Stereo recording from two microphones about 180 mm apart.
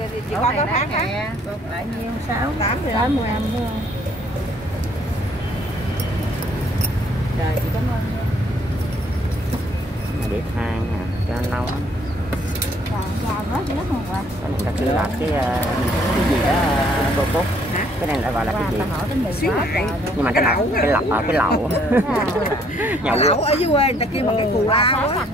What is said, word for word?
Chị coi có tháng nè, lại nhiêu sáu tám tám mươi lăm đúng không? Trời chị cảm ơn. Để than nè, cho anh lâu lắm. Rồi, vào hết rất một rồi. Cái này ta là cái cái gì đó cô Cúc. Hả? Cái này lại gọi là cái gì? Xíu mại. Nhưng mà cái lẩu, cái lẩu ở cái lẩu. Nhậu ở dưới quê người ta kêu bằng cái cù lao á.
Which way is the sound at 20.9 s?
10° right (ahead or behind).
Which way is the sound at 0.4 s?
35° left (ahead or behind).